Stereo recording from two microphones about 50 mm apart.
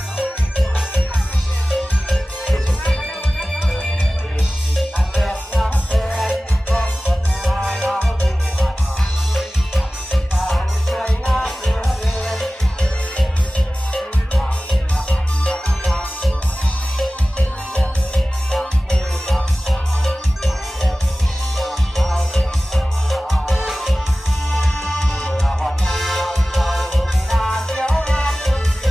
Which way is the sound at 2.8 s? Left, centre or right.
Centre.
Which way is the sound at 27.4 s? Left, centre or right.
Centre.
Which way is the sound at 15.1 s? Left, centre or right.
Left.